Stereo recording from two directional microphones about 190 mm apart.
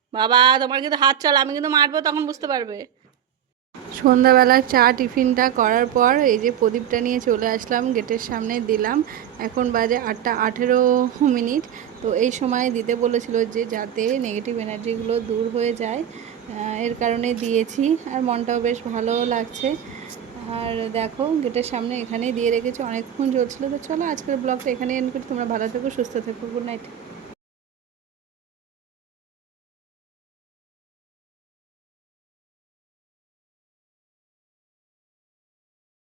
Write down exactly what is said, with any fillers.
বাবা তোমার কিন্তু হাত চল, আমি কিন্তু মারবো, তখন বুঝতে পারবে। সন্ধ্যাবেলার চা টিফিনটা করার পর এই যে প্রদীপটা নিয়ে চলে আসলাম, গেটের সামনে দিলাম। এখন বাজে আটটা আঠেরো মিনিট। তো এই সময় দিতে বলেছিল যে যাতে নেগেটিভ এনার্জিগুলো দূর হয়ে যায়, এর কারণে দিয়েছি। আর মনটাও বেশ ভালো লাগছে। আর দেখো গেটের সামনে এখানেই দিয়ে রেখেছি, অনেকক্ষণ চলছিল। তো চলো আজকের ব্লগটা এখানেই এন্ড করি। তোমরা ভালো থেকো, সুস্থ থেকো, গুড নাইট।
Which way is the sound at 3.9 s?
50° right (ahead or behind).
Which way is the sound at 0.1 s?
25° right (ahead or behind).